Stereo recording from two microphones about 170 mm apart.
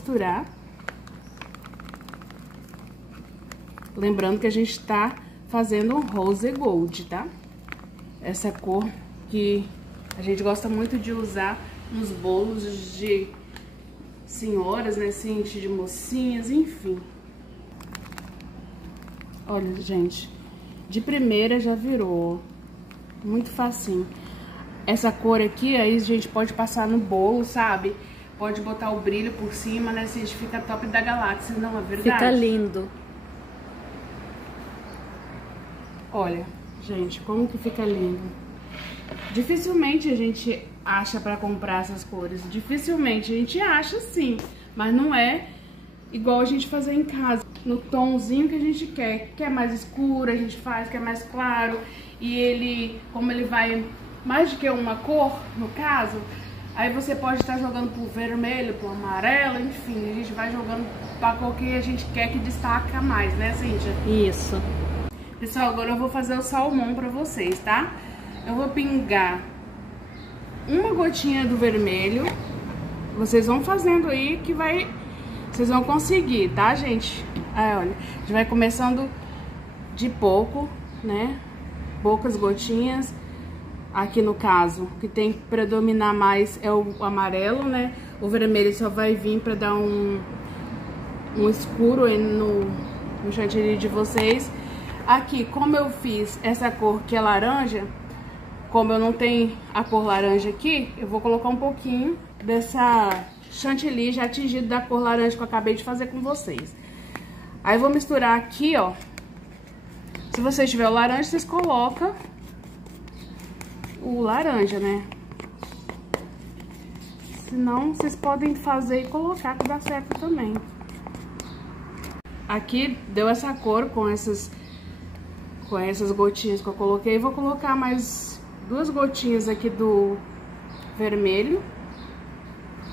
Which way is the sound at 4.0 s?
5° left (ahead or behind).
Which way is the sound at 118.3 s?
10° right (ahead or behind).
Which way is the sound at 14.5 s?
Centre (ahead or behind).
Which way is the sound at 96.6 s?
Centre (ahead or behind).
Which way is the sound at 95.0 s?
20° right (ahead or behind).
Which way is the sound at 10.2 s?
5° left (ahead or behind).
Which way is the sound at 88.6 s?
10° left (ahead or behind).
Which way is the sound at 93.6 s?
5° right (ahead or behind).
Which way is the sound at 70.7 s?
Centre (ahead or behind).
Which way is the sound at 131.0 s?
15° left (ahead or behind).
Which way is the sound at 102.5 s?
20° right (ahead or behind).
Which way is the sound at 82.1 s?
10° left (ahead or behind).